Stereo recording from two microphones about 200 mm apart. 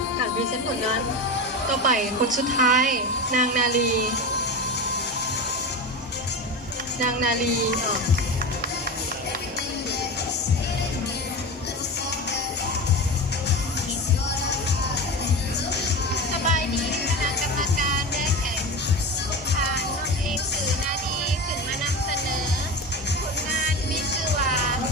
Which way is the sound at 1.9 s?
40° right (ahead or behind).